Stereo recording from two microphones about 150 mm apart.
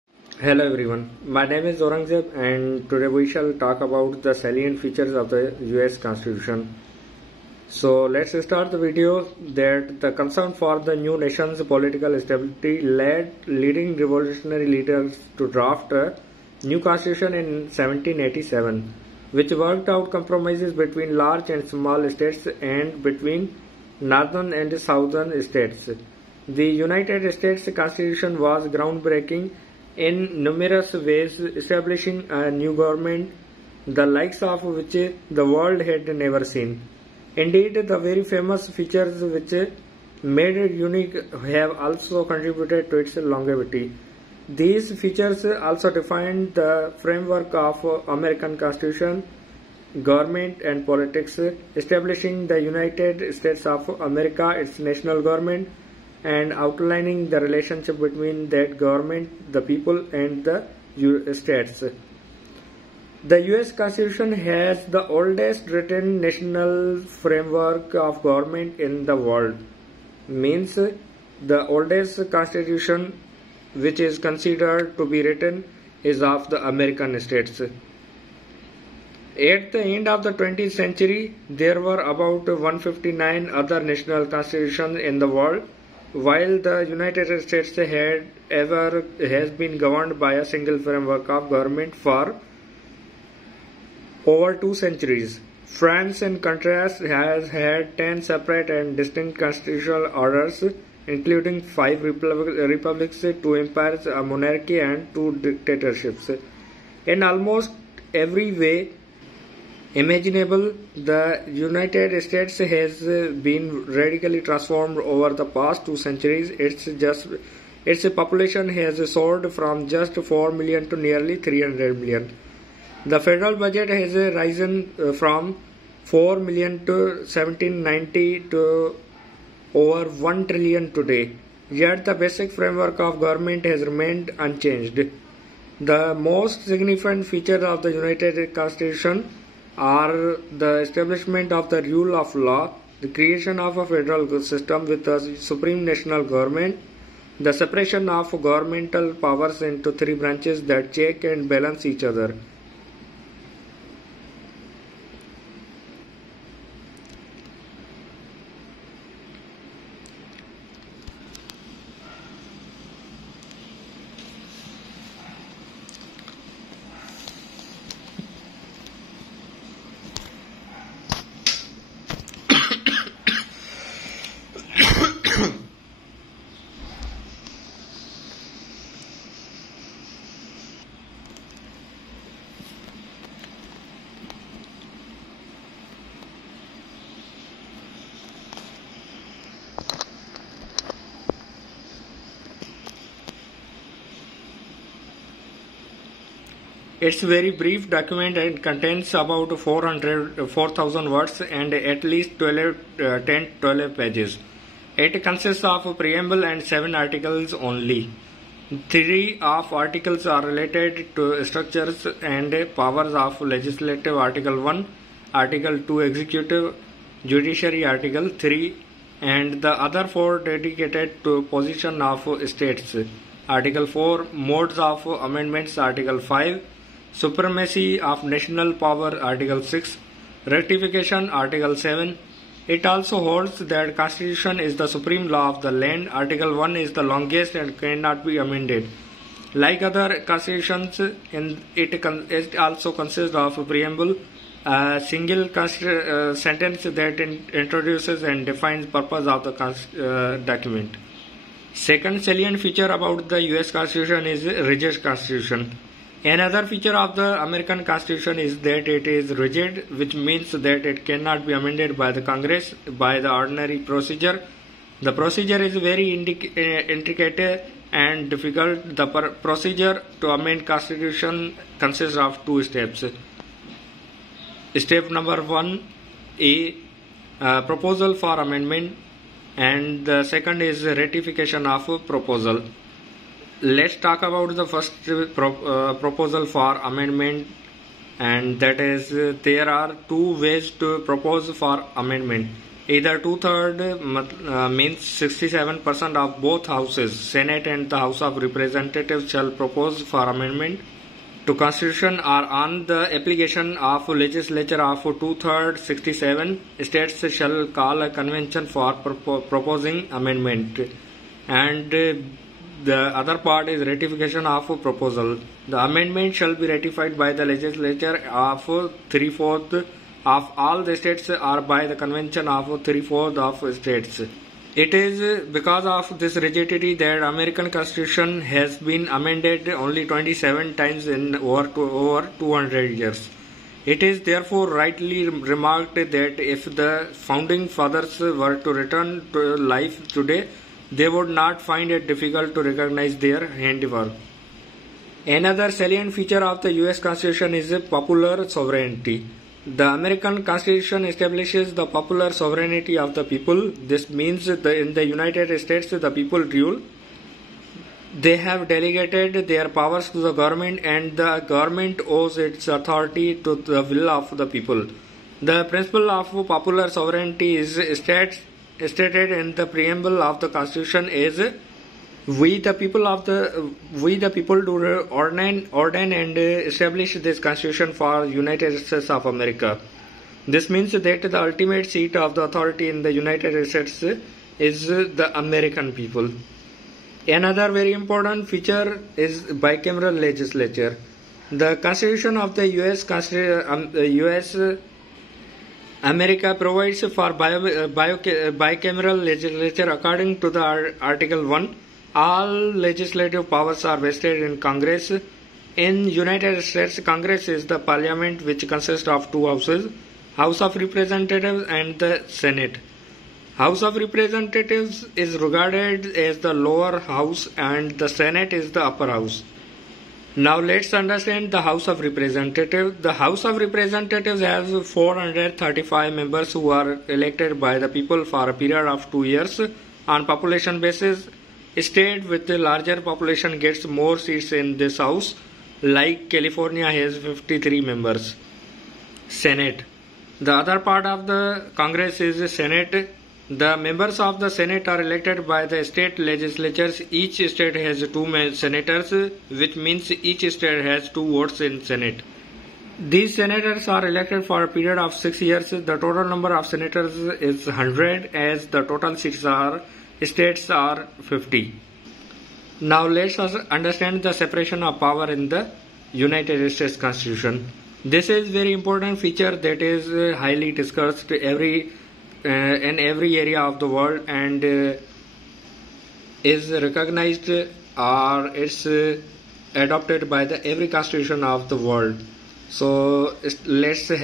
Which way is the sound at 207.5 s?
15° right (ahead or behind).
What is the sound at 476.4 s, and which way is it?
Speech, 20° right (ahead or behind).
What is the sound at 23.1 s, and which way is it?
Speech, 15° right (ahead or behind).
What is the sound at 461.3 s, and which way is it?
Speech, 15° right (ahead or behind).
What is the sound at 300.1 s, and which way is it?
A man's voice, 15° right (ahead or behind).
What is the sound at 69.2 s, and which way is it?
A man's voice, 15° right (ahead or behind).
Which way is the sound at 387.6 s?
20° right (ahead or behind).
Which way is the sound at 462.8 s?
20° right (ahead or behind).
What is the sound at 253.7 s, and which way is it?
A man's voice, 15° right (ahead or behind).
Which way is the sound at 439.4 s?
15° right (ahead or behind).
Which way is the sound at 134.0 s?
20° right (ahead or behind).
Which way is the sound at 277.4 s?
15° right (ahead or behind).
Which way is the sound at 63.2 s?
20° right (ahead or behind).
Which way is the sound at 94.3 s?
20° right (ahead or behind).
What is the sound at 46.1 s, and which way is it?
Speech, 15° right (ahead or behind).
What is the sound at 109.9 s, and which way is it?
Speech, 20° right (ahead or behind).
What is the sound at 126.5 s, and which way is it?
A man's voice, 20° right (ahead or behind).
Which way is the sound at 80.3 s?
5° right (ahead or behind).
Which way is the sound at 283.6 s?
15° right (ahead or behind).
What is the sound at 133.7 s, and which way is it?
Speech, 10° right (ahead or behind).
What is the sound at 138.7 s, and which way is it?
Speech, 10° right (ahead or behind).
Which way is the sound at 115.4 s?
15° right (ahead or behind).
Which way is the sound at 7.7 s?
15° right (ahead or behind).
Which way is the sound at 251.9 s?
15° right (ahead or behind).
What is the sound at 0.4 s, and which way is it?
Speech, 15° right (ahead or behind).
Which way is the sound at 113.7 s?
15° right (ahead or behind).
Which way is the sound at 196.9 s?
15° right (ahead or behind).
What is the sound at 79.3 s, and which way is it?
Speech, 15° right (ahead or behind).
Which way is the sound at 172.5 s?
30° right (ahead or behind).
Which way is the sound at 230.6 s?
15° right (ahead or behind).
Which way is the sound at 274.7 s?
15° right (ahead or behind).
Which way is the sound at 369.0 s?
20° right (ahead or behind).